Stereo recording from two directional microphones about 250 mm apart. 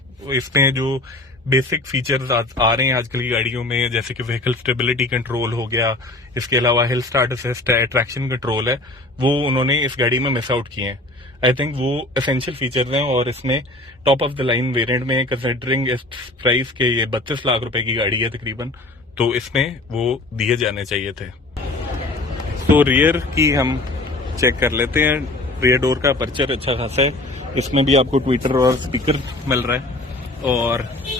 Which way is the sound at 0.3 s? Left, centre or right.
Centre.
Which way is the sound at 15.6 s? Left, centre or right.
Centre.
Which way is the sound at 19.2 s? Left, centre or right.
Centre.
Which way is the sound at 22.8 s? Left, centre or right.
Centre.